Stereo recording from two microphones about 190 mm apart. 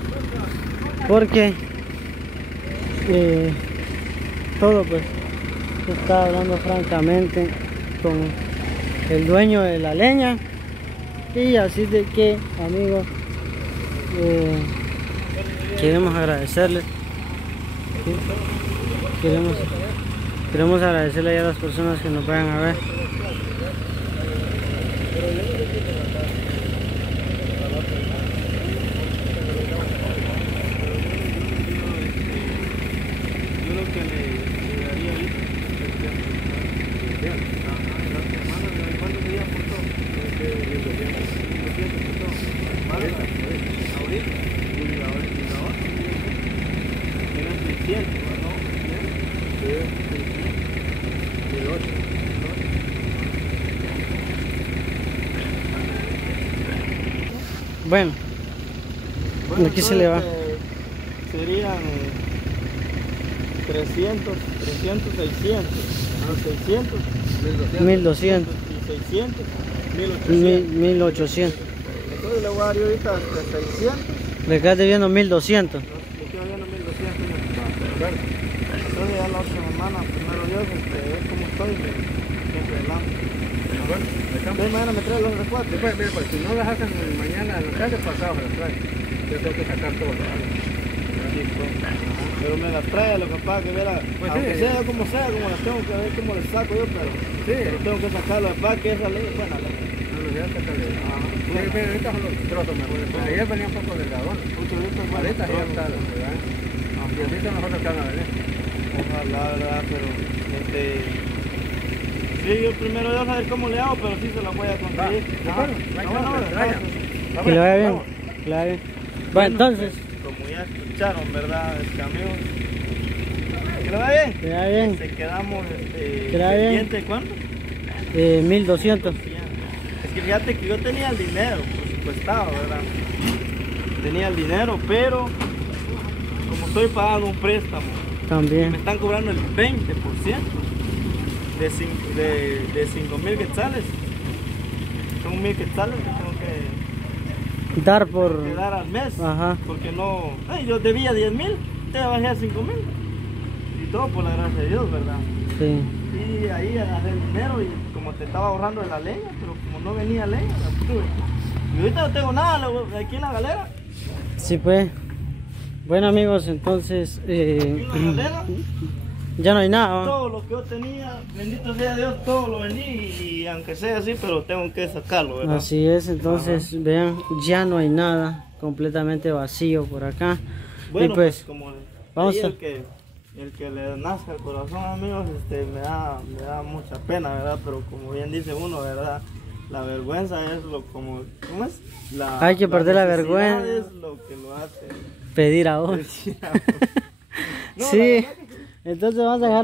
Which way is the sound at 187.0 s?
10° left (ahead or behind).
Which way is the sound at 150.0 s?
10° left (ahead or behind).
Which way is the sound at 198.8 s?
25° left (ahead or behind).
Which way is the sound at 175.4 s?
25° left (ahead or behind).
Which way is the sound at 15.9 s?
5° right (ahead or behind).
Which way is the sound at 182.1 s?
30° left (ahead or behind).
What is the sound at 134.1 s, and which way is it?
Speech, centre (ahead or behind).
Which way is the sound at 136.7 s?
5° left (ahead or behind).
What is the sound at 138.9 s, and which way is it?
Speech, 10° left (ahead or behind).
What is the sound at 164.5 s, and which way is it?
Speech, 20° right (ahead or behind).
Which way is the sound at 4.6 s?
15° right (ahead or behind).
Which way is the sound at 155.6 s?
10° right (ahead or behind).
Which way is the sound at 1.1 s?
5° left (ahead or behind).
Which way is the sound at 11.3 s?
5° right (ahead or behind).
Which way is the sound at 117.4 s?
10° right (ahead or behind).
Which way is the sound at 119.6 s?
10° right (ahead or behind).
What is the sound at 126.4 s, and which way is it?
Speech, 30° right (ahead or behind).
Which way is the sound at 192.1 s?
10° left (ahead or behind).